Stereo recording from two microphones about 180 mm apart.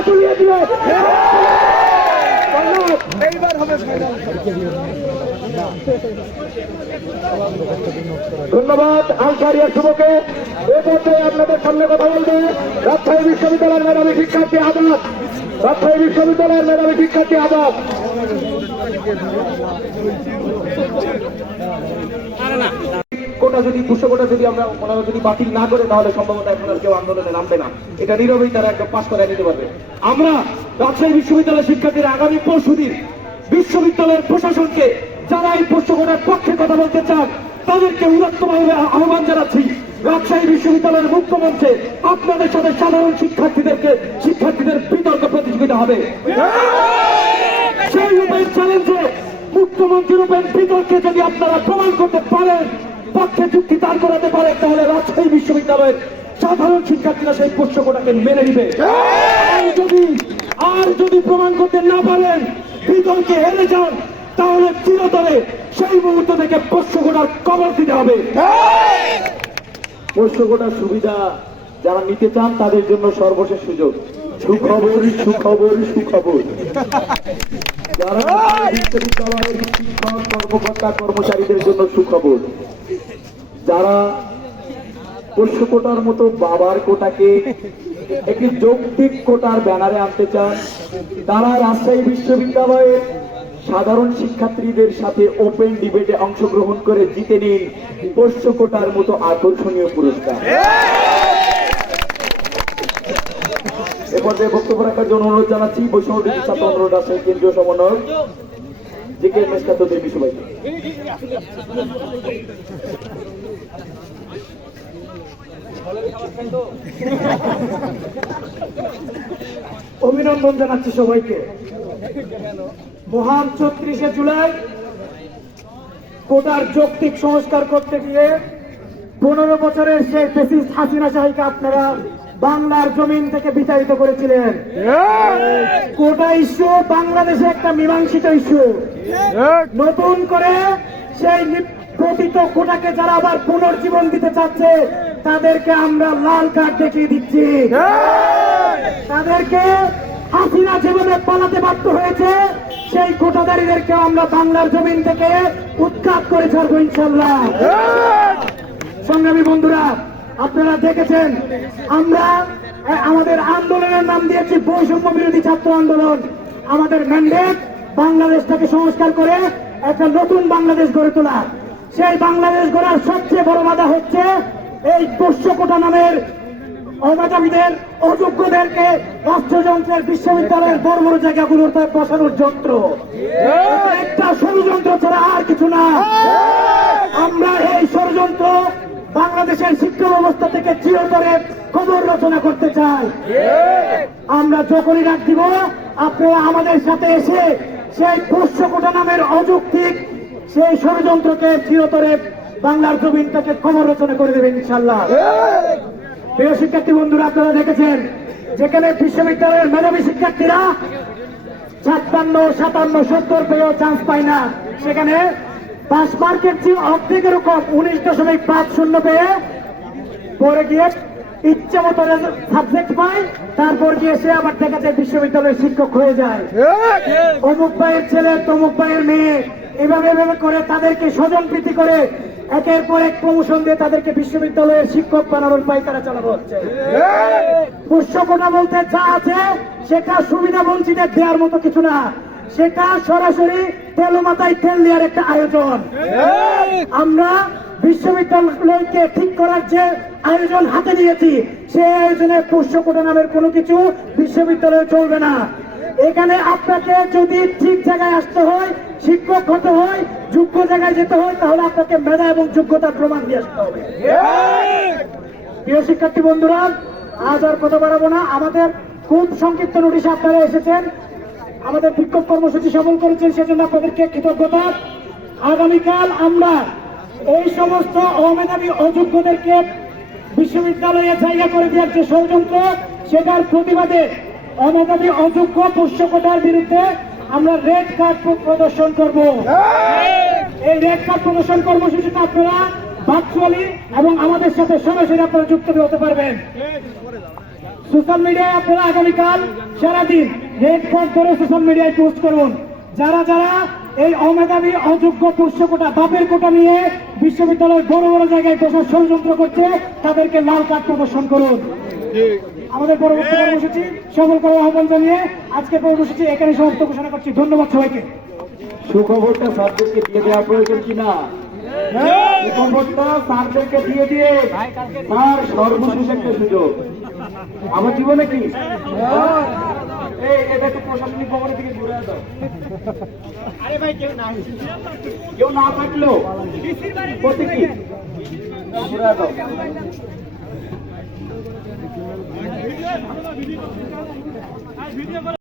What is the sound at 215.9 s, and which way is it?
A man's voice, 15° right (ahead or behind).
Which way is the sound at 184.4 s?
25° right (ahead or behind).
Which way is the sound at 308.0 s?
35° right (ahead or behind).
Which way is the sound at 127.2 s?
20° right (ahead or behind).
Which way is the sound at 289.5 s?
25° right (ahead or behind).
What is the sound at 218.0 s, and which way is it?
A man's voice, 10° right (ahead or behind).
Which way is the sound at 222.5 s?
10° right (ahead or behind).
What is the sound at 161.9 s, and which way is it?
A man's voice, 15° right (ahead or behind).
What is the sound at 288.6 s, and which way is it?
A man's voice, 35° right (ahead or behind).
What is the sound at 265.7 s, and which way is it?
A man's voice, 20° right (ahead or behind).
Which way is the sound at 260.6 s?
15° right (ahead or behind).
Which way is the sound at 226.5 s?
5° right (ahead or behind).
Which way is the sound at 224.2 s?
10° right (ahead or behind).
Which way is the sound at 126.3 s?
30° right (ahead or behind).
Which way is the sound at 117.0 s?
60° right (ahead or behind).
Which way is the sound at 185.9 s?
10° right (ahead or behind).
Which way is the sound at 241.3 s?
10° right (ahead or behind).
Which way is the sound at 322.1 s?
45° right (ahead or behind).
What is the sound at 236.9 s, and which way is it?
Speech, centre (ahead or behind).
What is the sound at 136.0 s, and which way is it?
A man's voice, 20° right (ahead or behind).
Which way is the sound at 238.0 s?
20° right (ahead or behind).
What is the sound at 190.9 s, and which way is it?
A man's voice, 20° right (ahead or behind).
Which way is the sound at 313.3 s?
30° left (ahead or behind).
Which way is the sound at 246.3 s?
40° right (ahead or behind).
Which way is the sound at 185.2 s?
25° right (ahead or behind).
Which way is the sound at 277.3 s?
35° right (ahead or behind).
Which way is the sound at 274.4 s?
40° right (ahead or behind).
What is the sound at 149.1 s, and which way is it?
A man's voice, 15° right (ahead or behind).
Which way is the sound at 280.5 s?
35° right (ahead or behind).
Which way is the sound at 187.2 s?
20° right (ahead or behind).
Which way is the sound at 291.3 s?
35° right (ahead or behind).